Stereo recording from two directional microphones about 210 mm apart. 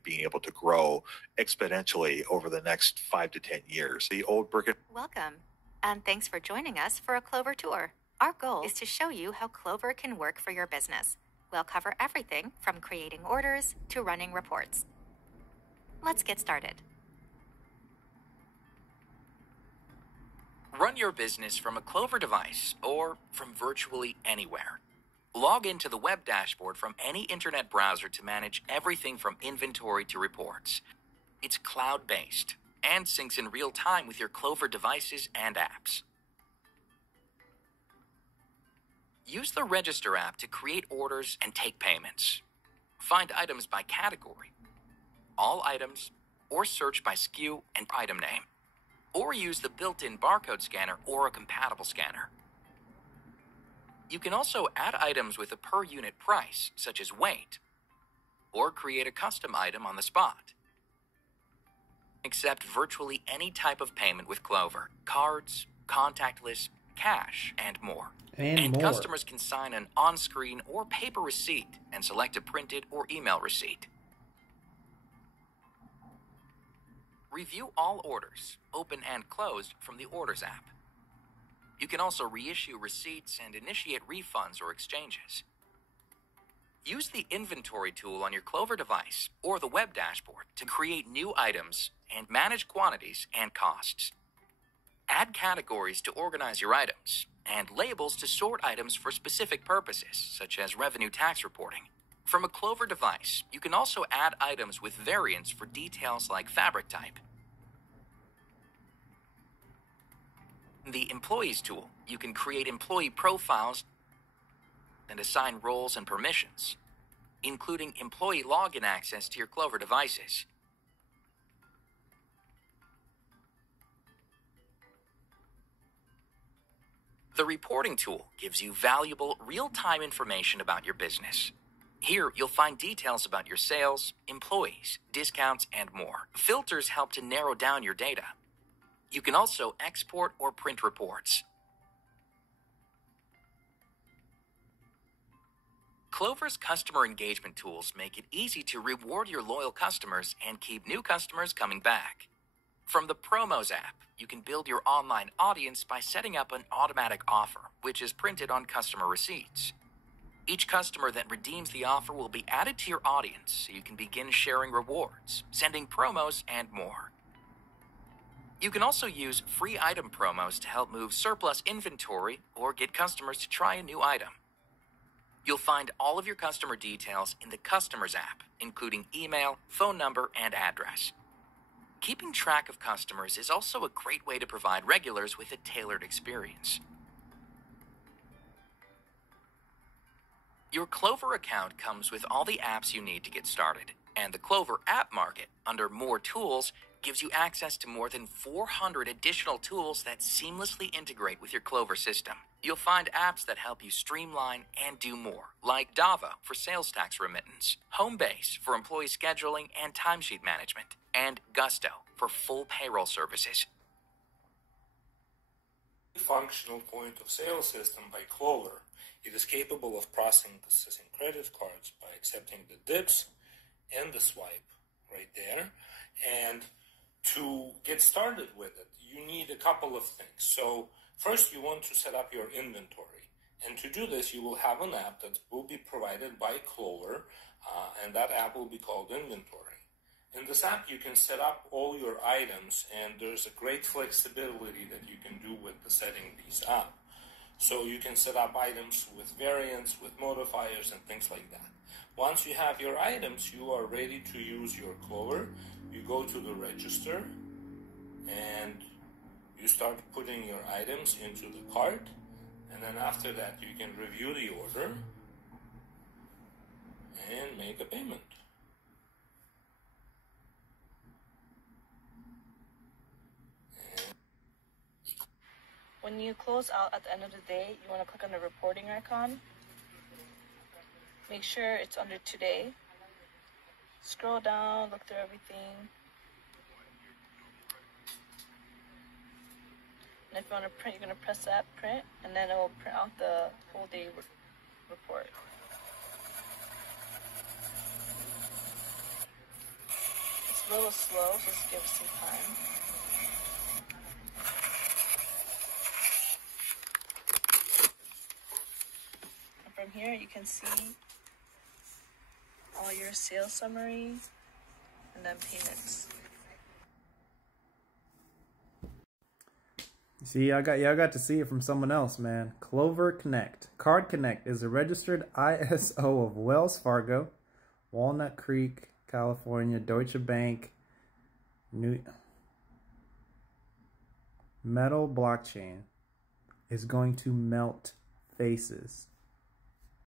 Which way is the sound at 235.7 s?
20° left (ahead or behind).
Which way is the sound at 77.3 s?
Centre (ahead or behind).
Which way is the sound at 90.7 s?
Centre (ahead or behind).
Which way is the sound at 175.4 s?
Centre (ahead or behind).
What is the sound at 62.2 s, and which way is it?
Speech, centre (ahead or behind).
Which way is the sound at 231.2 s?
35° left (ahead or behind).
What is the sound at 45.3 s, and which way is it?
Speech, centre (ahead or behind).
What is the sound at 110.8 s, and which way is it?
Speech, centre (ahead or behind).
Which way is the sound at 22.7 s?
Centre (ahead or behind).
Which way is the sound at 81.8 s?
Centre (ahead or behind).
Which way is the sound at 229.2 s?
25° left (ahead or behind).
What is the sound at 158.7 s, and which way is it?
Speech, centre (ahead or behind).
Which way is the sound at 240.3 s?
20° left (ahead or behind).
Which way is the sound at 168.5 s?
Centre (ahead or behind).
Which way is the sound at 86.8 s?
Centre (ahead or behind).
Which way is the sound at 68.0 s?
Centre (ahead or behind).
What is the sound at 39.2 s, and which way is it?
Speech, centre (ahead or behind).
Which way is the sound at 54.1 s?
Centre (ahead or behind).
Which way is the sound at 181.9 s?
Centre (ahead or behind).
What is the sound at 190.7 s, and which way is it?
Speech, centre (ahead or behind).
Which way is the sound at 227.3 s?
20° left (ahead or behind).